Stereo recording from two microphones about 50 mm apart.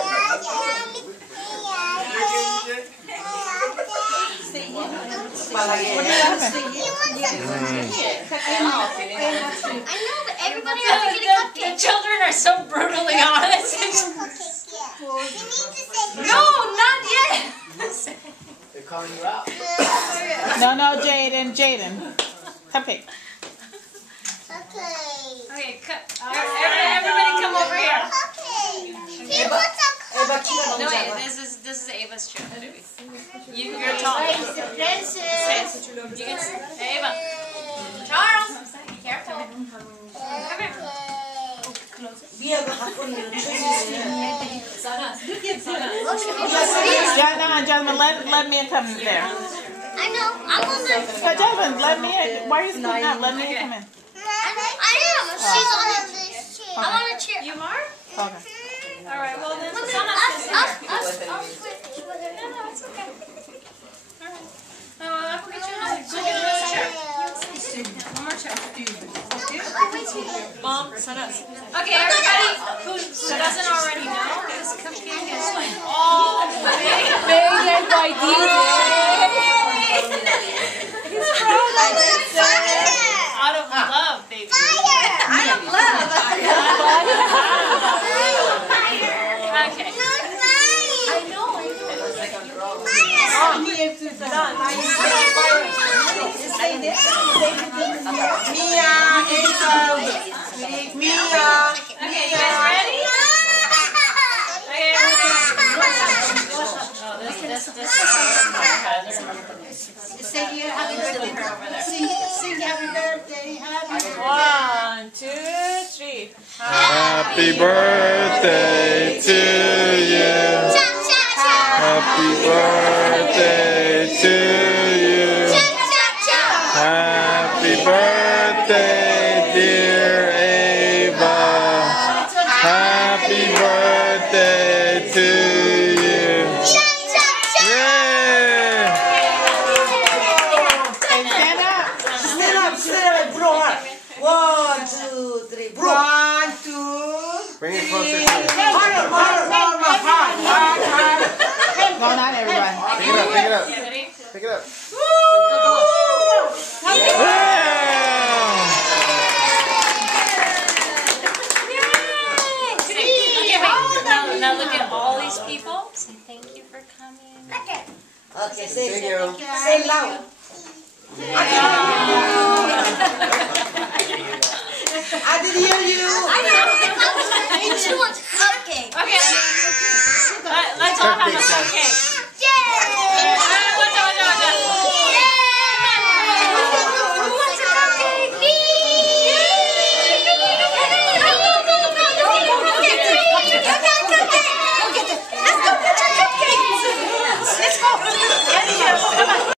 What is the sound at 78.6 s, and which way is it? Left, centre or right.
Speech, centre.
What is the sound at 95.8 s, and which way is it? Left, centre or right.
Children playing, left.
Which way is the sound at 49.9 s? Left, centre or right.
Centre.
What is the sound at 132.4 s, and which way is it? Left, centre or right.
Music, centre.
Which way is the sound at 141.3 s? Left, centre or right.
Left.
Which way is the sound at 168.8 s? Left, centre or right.
Left.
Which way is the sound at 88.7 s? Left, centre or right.
Left.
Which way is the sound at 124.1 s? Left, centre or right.
Centre.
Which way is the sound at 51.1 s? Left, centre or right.
Left.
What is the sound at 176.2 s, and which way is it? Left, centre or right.
A child's voice, left.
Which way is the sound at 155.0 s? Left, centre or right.
Centre.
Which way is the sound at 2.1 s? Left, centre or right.
Centre.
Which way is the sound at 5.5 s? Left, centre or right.
Left.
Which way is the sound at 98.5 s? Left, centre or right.
Right.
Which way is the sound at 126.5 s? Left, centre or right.
Centre.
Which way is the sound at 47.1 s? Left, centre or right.
Left.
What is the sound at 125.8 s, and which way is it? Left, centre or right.
Children playing, centre.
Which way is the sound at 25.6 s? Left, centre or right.
Centre.